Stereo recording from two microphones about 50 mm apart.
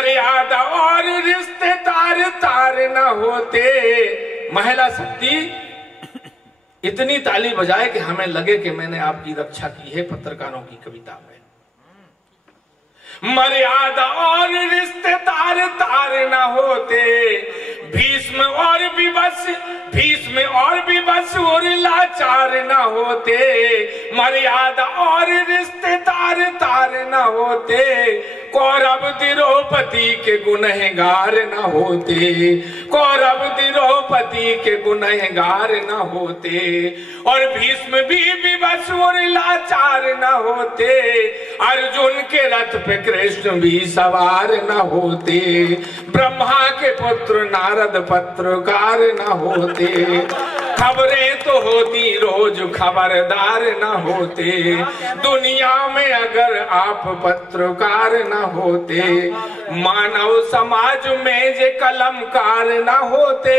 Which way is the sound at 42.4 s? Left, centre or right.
Centre.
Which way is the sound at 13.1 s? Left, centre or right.
Centre.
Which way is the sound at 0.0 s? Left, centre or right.
Centre.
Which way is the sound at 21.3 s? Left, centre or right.
Centre.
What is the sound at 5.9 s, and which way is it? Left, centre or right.
Music, centre.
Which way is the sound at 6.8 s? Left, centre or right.
Centre.